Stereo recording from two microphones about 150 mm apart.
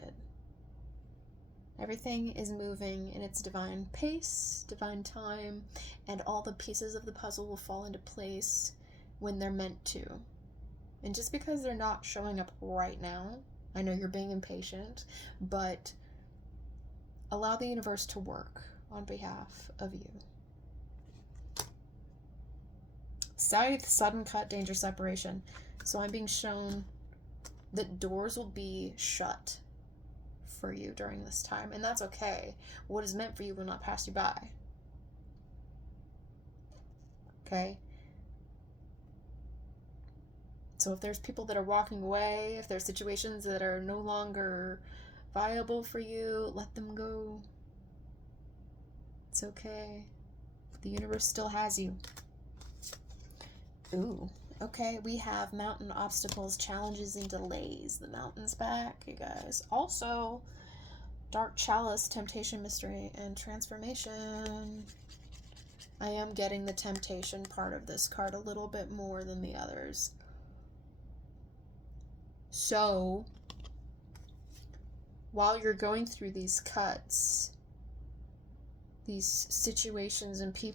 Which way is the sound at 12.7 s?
50° right (ahead or behind).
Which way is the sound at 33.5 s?
20° right (ahead or behind).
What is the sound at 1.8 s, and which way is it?
Speech, 20° right (ahead or behind).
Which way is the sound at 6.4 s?
50° right (ahead or behind).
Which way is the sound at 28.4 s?
50° right (ahead or behind).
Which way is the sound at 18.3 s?
20° right (ahead or behind).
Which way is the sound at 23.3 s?
15° right (ahead or behind).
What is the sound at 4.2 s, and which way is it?
A woman's voice, 45° right (ahead or behind).